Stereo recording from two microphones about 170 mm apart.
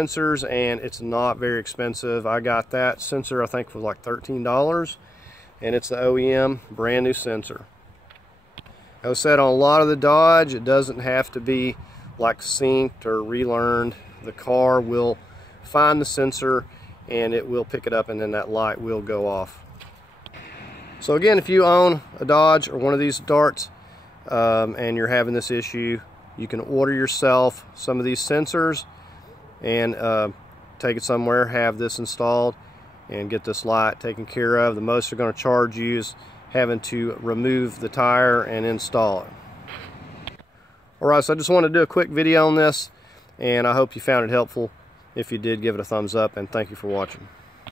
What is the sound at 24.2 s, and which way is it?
Speech, 20° left (ahead or behind).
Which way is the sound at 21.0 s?
25° left (ahead or behind).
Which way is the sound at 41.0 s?
20° left (ahead or behind).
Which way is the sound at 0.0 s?
15° left (ahead or behind).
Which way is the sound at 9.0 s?
25° left (ahead or behind).